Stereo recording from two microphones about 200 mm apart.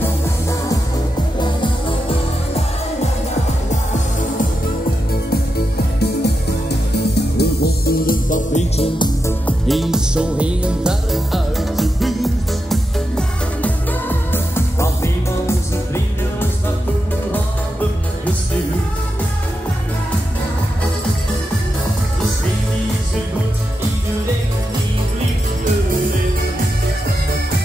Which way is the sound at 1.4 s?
25° left (ahead or behind).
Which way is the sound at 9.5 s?
Centre (ahead or behind).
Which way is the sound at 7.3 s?
50° left (ahead or behind).